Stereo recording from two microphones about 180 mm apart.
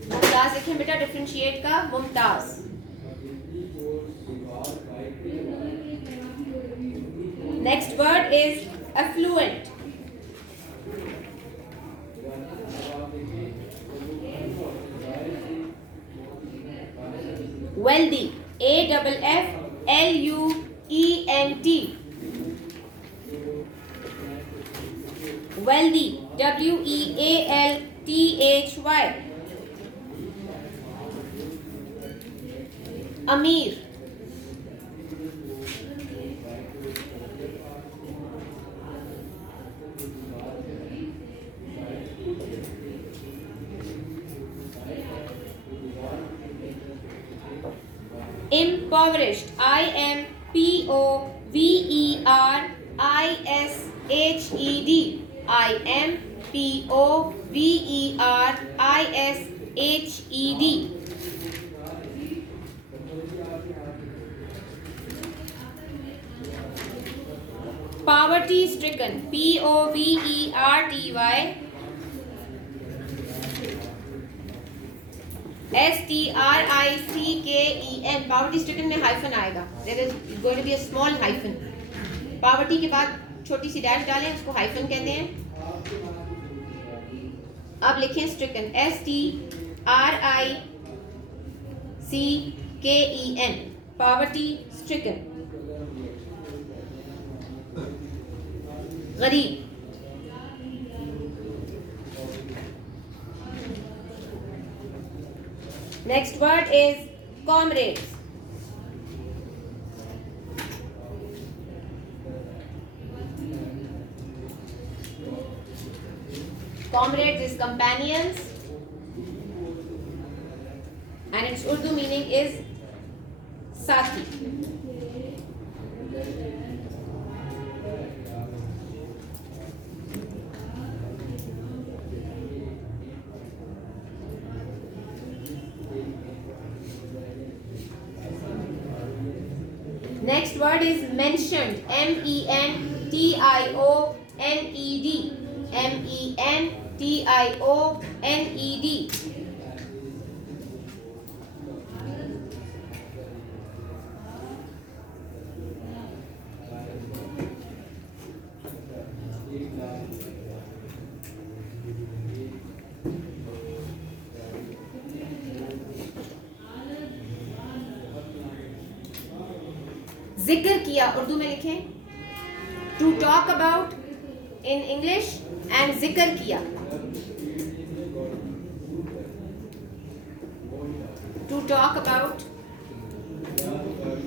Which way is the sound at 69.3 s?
35° left (ahead or behind).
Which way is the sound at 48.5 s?
35° left (ahead or behind).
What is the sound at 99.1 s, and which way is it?
A woman's voice, 35° left (ahead or behind).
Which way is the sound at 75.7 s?
40° left (ahead or behind).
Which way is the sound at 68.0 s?
30° left (ahead or behind).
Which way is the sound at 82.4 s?
40° left (ahead or behind).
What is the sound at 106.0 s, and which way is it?
A woman's voice, 40° left (ahead or behind).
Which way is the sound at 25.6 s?
30° left (ahead or behind).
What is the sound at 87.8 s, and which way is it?
A child's voice, 40° left (ahead or behind).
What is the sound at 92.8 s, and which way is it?
A woman's voice, 40° left (ahead or behind).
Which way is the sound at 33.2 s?
35° left (ahead or behind).